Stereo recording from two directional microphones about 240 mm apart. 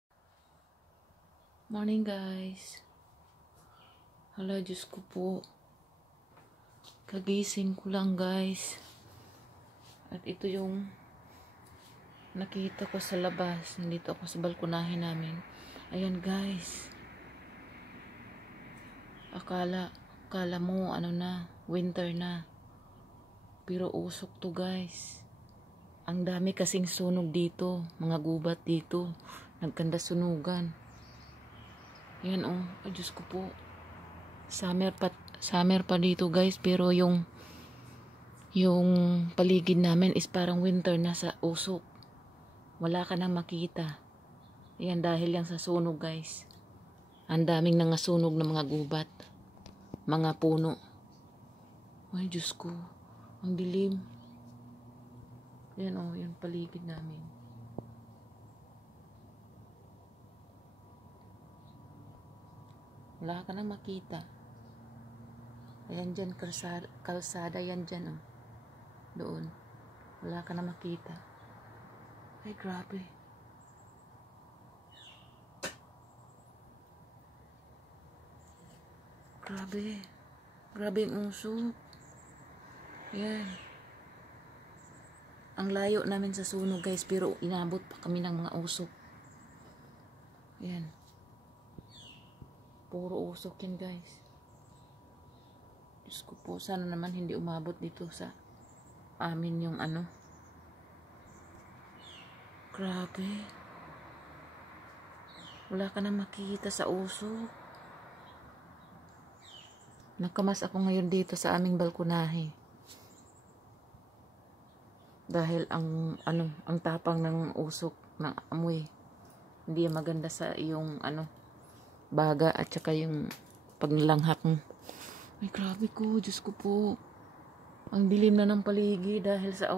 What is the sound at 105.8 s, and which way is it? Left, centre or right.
Speech, centre.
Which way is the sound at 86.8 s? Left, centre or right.
Centre.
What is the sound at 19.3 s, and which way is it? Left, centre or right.
Speech, centre.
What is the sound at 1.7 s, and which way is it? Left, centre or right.
Speech, centre.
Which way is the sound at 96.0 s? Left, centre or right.
Centre.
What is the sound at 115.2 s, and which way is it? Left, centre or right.
Speech, centre.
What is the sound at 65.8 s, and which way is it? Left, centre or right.
A woman's voice, centre.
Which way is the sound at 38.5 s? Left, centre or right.
Centre.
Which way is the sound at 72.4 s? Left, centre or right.
Centre.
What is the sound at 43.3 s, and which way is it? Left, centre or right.
Speech, centre.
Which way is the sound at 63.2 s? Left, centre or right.
Right.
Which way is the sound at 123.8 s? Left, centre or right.
Centre.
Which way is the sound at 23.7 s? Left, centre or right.
Centre.